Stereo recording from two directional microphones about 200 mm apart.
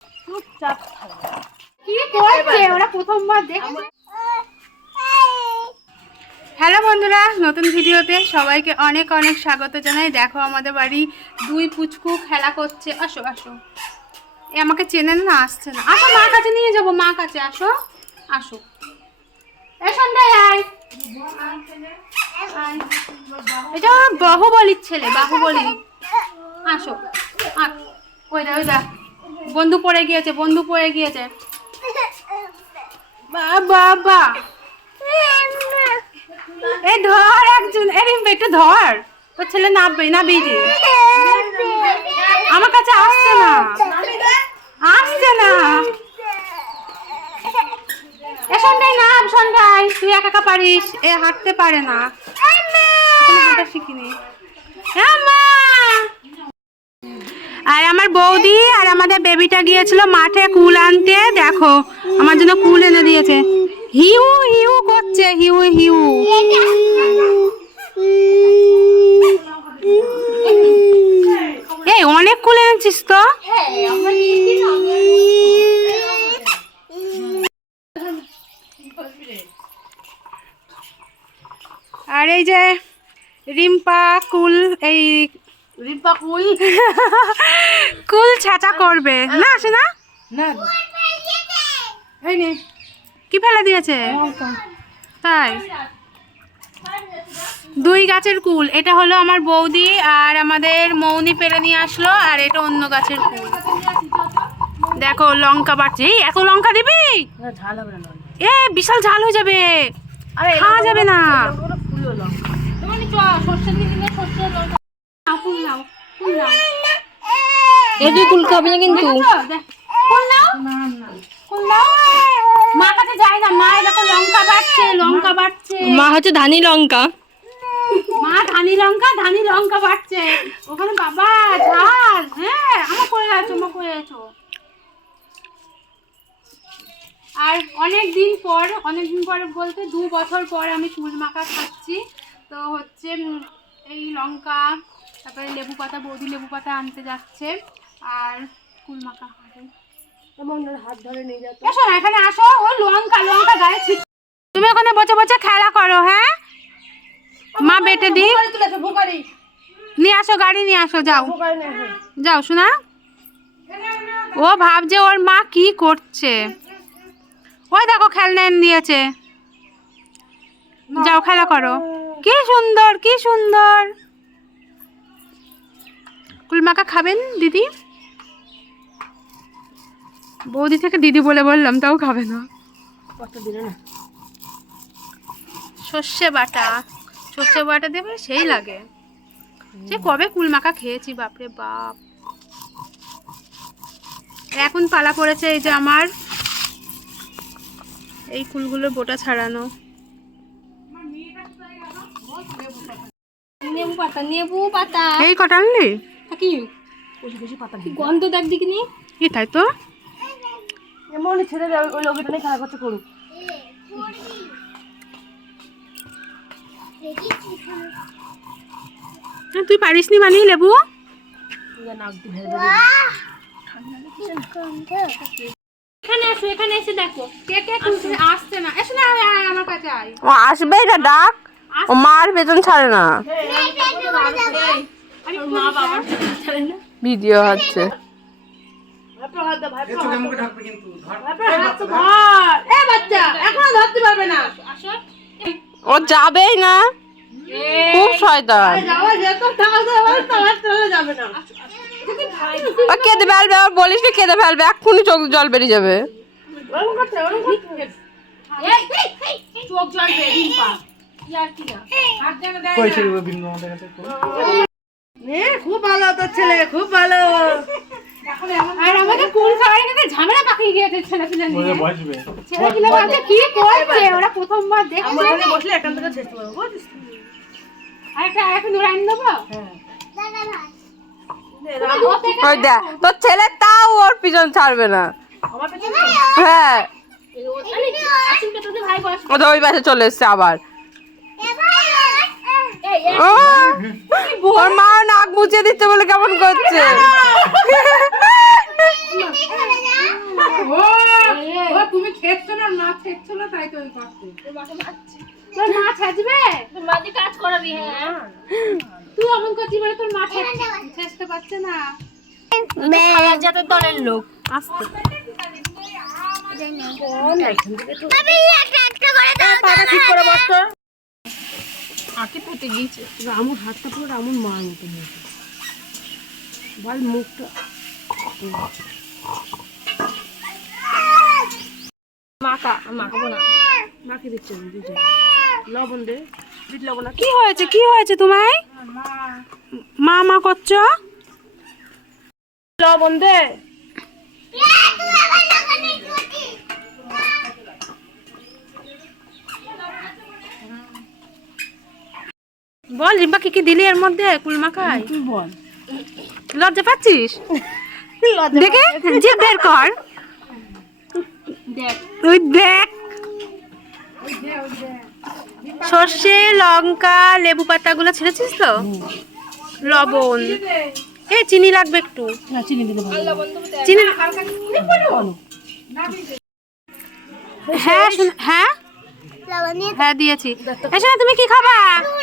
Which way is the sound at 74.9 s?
55° left (ahead or behind).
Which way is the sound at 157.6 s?
5° left (ahead or behind).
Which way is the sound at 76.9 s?
65° left (ahead or behind).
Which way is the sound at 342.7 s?
55° left (ahead or behind).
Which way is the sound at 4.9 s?
20° right (ahead or behind).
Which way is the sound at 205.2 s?
15° left (ahead or behind).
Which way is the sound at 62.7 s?
15° left (ahead or behind).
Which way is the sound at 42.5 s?
10° right (ahead or behind).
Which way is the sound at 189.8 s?
5° right (ahead or behind).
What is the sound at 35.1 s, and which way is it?
Speech, 25° left (ahead or behind).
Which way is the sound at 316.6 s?
60° right (ahead or behind).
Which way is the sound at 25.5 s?
15° left (ahead or behind).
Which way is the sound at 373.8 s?
5° left (ahead or behind).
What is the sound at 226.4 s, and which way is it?
A woman's voice, 10° right (ahead or behind).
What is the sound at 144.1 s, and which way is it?
Speech, 15° left (ahead or behind).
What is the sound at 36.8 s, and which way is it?
A woman's voice, 10° right (ahead or behind).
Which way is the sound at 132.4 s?
Centre (ahead or behind).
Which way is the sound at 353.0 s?
5° left (ahead or behind).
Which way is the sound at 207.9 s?
20° right (ahead or behind).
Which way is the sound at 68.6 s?
15° left (ahead or behind).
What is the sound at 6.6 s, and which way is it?
A woman's voice, 5° right (ahead or behind).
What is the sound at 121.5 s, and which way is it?
Speech, 15° left (ahead or behind).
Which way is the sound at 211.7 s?
5° right (ahead or behind).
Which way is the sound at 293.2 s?
15° left (ahead or behind).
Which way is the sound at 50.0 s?
5° right (ahead or behind).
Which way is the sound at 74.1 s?
50° left (ahead or behind).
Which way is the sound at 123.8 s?
5° left (ahead or behind).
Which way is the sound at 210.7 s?
5° left (ahead or behind).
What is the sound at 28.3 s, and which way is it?
A woman's voice, 5° right (ahead or behind).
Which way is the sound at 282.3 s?
15° left (ahead or behind).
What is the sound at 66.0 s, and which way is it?
Speech, 25° left (ahead or behind).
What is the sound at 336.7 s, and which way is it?
Speech, 55° left (ahead or behind).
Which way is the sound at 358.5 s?
20° left (ahead or behind).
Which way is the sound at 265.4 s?
20° left (ahead or behind).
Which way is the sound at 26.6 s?
5° right (ahead or behind).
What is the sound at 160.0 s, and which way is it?
Speech, 10° left (ahead or behind).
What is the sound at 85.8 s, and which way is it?
Speech, 20° left (ahead or behind).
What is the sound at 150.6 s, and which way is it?
Speech, 35° left (ahead or behind).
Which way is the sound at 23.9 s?
10° right (ahead or behind).